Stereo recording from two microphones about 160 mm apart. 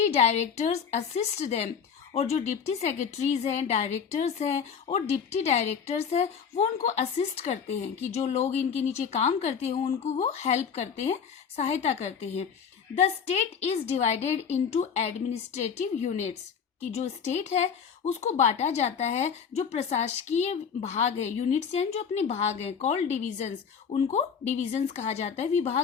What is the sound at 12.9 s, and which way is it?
Speech, 40° left (ahead or behind).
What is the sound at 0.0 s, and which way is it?
A woman's voice, 45° left (ahead or behind).